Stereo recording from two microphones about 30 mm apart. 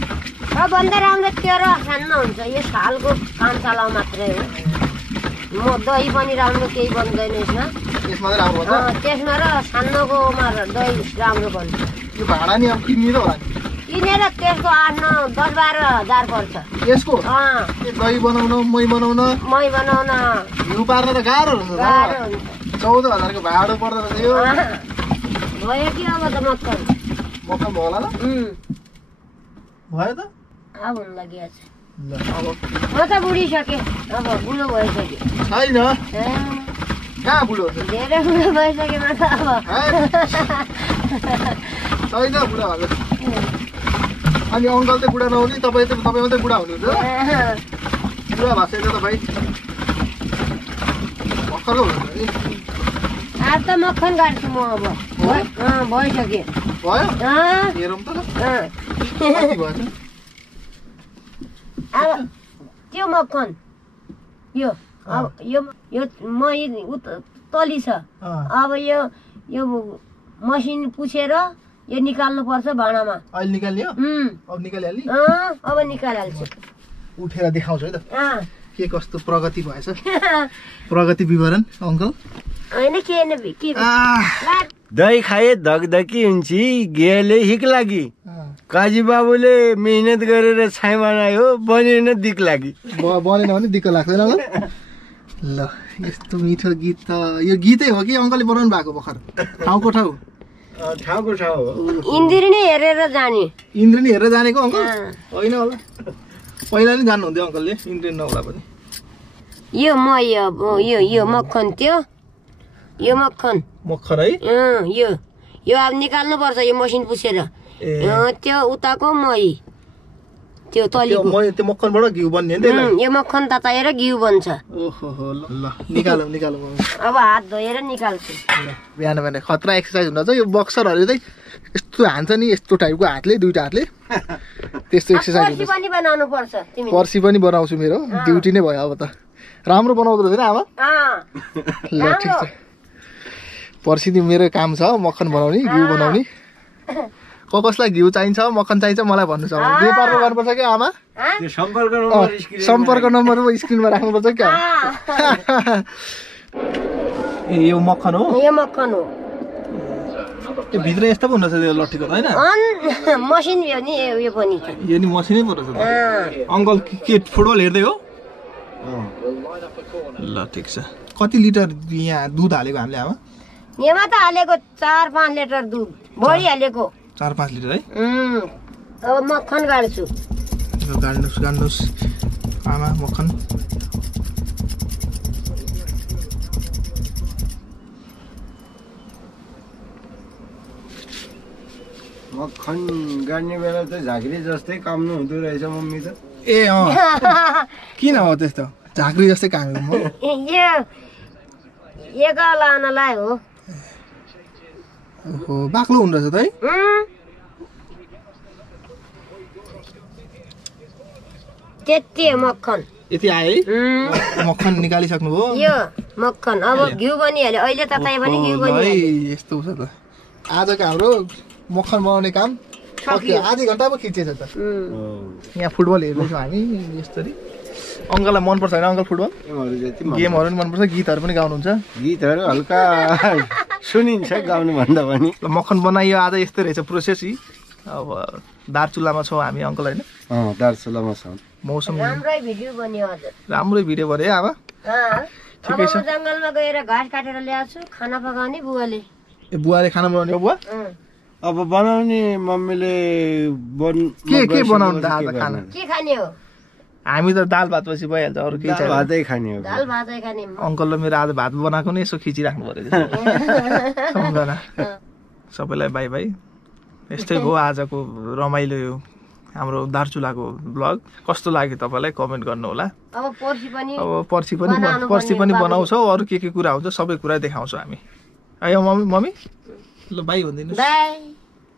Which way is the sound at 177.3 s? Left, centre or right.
Left.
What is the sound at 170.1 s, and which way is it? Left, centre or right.
Speech, left.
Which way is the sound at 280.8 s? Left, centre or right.
Left.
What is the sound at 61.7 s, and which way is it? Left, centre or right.
Speech, left.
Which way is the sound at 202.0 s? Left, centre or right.
Left.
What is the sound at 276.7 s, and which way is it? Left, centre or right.
Speech, left.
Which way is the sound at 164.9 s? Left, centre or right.
Left.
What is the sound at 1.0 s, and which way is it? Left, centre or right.
Speech, left.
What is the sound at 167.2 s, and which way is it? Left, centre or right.
Speech, left.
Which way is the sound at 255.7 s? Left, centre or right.
Centre.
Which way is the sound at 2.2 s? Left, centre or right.
Left.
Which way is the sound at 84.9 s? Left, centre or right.
Left.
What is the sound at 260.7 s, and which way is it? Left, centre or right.
Speech, left.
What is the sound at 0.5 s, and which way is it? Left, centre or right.
Speech, left.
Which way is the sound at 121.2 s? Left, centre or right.
Left.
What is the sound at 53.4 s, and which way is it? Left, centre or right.
Speech, left.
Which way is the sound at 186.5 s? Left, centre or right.
Left.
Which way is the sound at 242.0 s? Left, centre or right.
Left.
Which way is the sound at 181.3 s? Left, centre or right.
Left.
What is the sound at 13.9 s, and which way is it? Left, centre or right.
Speech, left.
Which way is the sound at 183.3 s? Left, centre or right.
Left.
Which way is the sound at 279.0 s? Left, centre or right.
Left.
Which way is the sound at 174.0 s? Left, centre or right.
Left.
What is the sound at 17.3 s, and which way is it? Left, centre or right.
Speech, left.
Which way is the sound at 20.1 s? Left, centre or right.
Left.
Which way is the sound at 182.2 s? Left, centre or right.
Left.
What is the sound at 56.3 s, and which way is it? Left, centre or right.
Speech, left.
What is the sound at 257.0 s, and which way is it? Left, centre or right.
A man's voice, left.